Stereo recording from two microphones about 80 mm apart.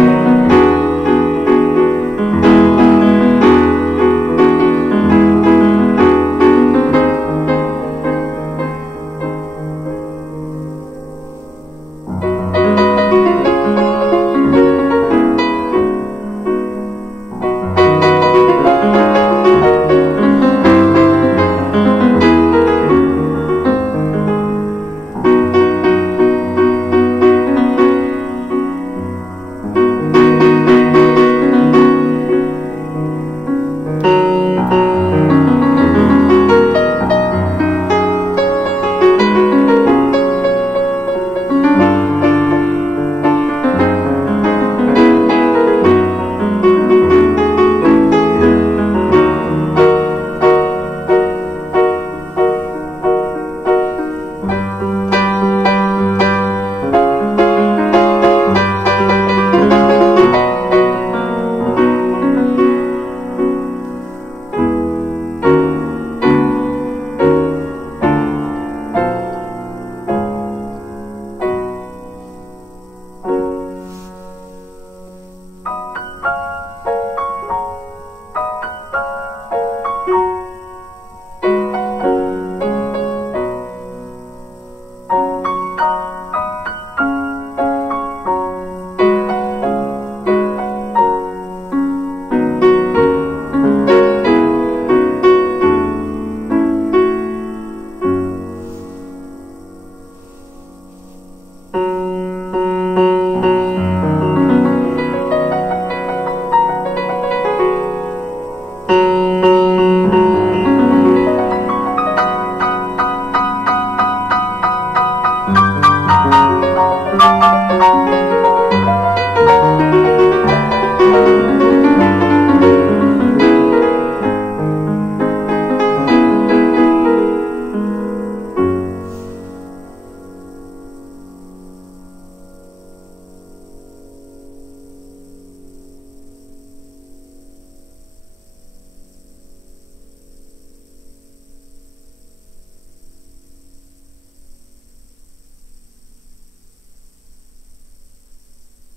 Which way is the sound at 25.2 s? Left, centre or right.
Centre.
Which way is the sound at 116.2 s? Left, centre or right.
Centre.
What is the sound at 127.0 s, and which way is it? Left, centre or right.
Music, centre.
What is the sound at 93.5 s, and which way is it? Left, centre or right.
Music, centre.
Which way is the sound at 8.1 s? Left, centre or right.
Centre.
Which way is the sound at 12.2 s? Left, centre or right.
Centre.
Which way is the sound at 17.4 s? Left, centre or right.
Centre.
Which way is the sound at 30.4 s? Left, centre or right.
Centre.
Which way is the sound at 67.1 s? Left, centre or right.
Left.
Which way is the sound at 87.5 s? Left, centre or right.
Left.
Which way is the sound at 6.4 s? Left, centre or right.
Left.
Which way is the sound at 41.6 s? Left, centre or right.
Centre.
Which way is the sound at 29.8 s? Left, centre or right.
Centre.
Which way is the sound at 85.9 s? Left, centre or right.
Left.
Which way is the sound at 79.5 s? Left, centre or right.
Left.